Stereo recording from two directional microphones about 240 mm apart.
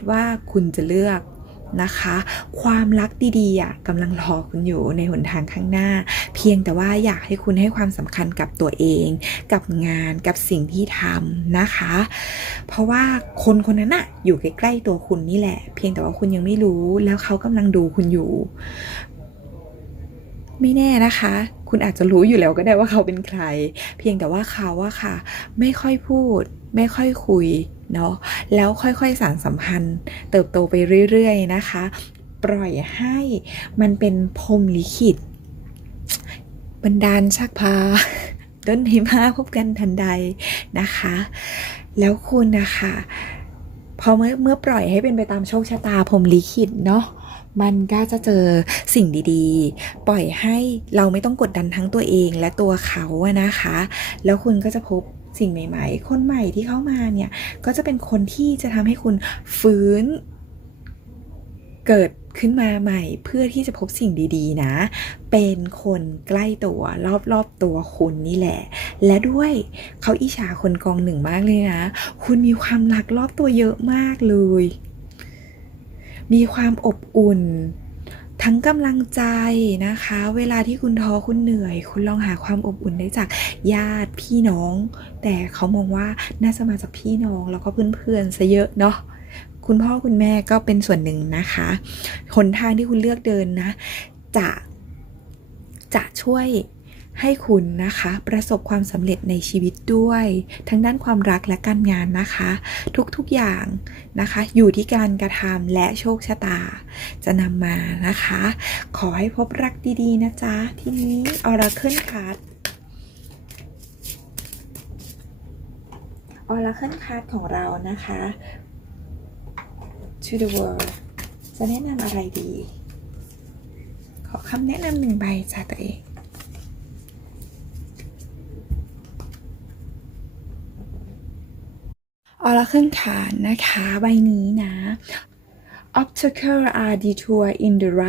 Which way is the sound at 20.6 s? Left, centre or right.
Right.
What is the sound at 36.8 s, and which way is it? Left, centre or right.
Speech, right.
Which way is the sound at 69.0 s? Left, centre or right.
Right.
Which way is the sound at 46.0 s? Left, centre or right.
Right.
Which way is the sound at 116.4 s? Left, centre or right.
Right.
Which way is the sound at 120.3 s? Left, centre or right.
Right.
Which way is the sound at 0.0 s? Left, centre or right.
Right.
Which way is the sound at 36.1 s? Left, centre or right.
Right.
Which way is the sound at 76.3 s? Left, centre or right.
Right.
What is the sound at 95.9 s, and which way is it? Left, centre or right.
Speech, right.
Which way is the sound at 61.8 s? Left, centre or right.
Right.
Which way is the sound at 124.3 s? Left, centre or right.
Right.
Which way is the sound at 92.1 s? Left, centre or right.
Right.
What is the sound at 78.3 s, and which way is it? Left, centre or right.
Speech, right.